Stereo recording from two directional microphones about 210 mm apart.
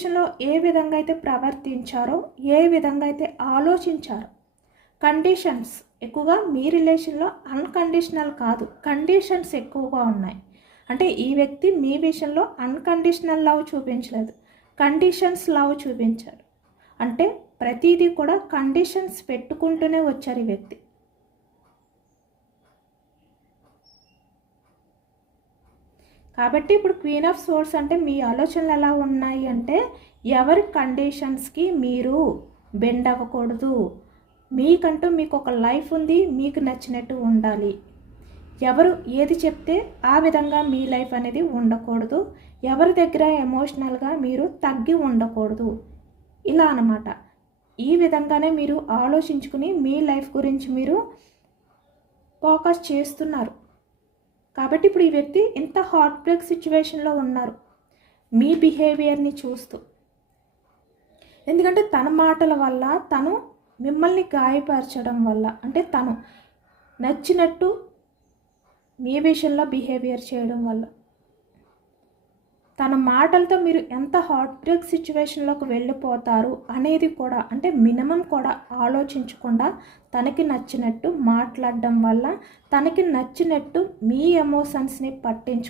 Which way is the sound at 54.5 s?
50° right (ahead or behind).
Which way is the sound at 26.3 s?
50° right (ahead or behind).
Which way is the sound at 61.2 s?
50° right (ahead or behind).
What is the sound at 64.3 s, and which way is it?
A woman's voice, 50° right (ahead or behind).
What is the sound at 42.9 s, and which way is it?
A woman's voice, 50° right (ahead or behind).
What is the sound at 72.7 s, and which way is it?
A woman's voice, 50° right (ahead or behind).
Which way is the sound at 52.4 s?
50° right (ahead or behind).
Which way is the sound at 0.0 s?
50° right (ahead or behind).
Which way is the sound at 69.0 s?
50° right (ahead or behind).